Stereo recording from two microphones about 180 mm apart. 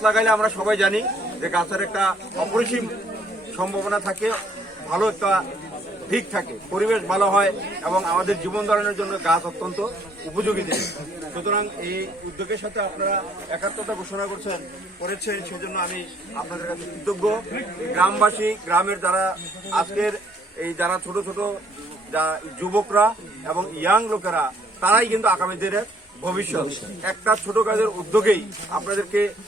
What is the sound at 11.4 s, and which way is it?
Speech, 50° right (ahead or behind).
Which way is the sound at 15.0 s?
65° left (ahead or behind).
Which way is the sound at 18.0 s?
10° right (ahead or behind).